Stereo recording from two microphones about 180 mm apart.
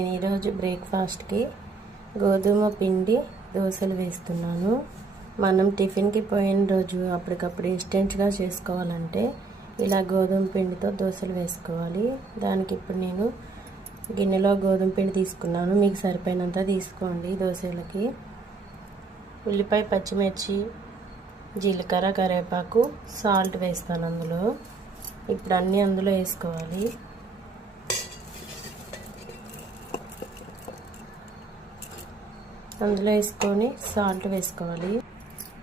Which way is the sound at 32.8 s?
25° right (ahead or behind).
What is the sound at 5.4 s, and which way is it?
A woman's voice, 20° right (ahead or behind).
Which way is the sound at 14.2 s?
20° right (ahead or behind).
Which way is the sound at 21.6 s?
20° right (ahead or behind).